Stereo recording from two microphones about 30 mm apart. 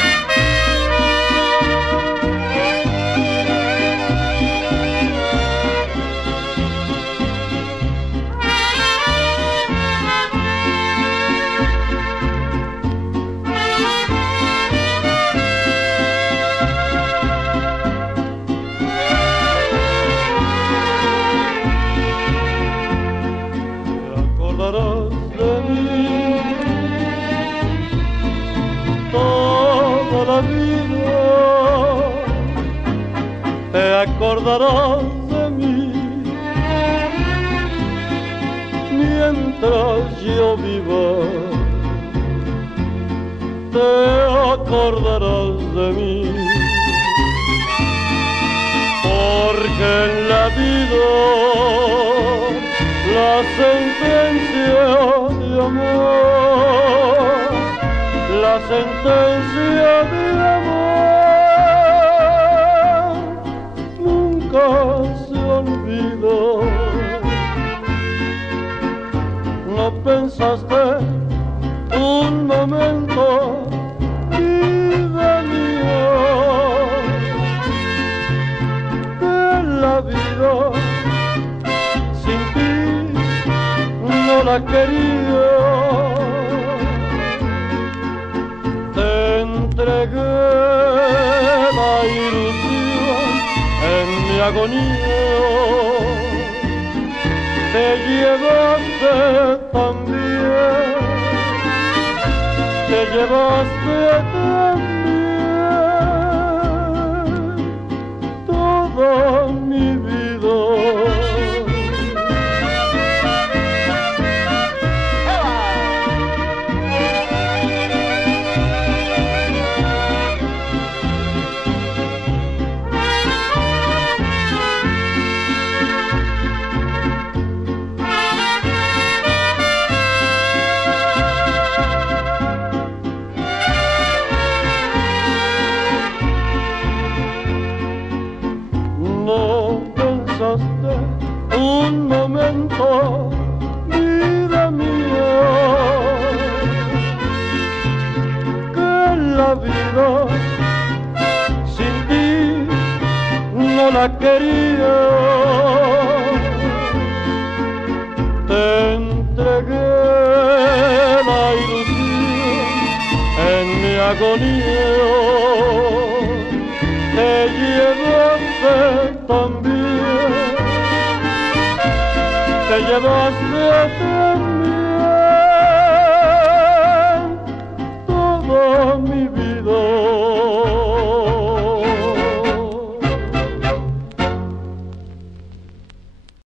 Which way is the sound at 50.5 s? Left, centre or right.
Centre.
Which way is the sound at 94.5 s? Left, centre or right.
Centre.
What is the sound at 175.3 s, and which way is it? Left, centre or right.
Music, right.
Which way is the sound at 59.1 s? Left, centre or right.
Right.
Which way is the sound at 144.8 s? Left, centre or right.
Centre.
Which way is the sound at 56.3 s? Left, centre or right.
Centre.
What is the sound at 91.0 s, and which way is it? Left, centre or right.
Music, centre.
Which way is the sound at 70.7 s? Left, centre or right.
Right.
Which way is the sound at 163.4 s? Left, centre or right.
Right.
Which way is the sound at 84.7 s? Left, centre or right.
Centre.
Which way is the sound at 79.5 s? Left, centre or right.
Centre.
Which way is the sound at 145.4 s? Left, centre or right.
Centre.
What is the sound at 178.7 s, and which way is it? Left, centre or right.
Music, right.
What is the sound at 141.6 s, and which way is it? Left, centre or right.
Music, right.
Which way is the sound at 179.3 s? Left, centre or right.
Centre.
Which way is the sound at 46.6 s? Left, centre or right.
Centre.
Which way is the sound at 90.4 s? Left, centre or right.
Right.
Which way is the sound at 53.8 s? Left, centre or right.
Centre.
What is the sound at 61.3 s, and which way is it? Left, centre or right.
Music, right.